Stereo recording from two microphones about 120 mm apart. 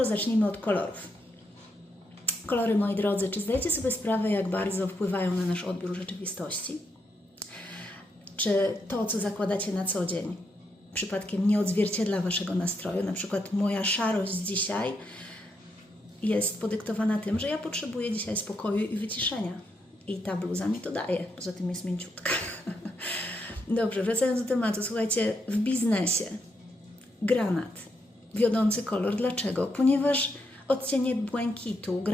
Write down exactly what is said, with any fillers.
Zacznijmy od kolorów. Kolory, moi drodzy, czy zdajecie sobie sprawę, jak bardzo wpływają na nasz odbiór rzeczywistości? Czy to, co zakładacie na co dzień, przypadkiem nie odzwierciedla Waszego nastroju? Na przykład moja szarość dzisiaj jest podyktowana tym, że ja potrzebuję dzisiaj spokoju i wyciszenia. I ta bluza mi to daje, poza tym jest mięciutka. Dobrze, wracając do tematu, słuchajcie, w biznesie granat, wiodący kolor. Dlaczego? Ponieważ odcienie błękitu,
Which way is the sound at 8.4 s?
10° left (ahead or behind).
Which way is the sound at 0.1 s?
15° left (ahead or behind).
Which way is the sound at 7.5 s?
10° left (ahead or behind).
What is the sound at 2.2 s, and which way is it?
Speech, 15° left (ahead or behind).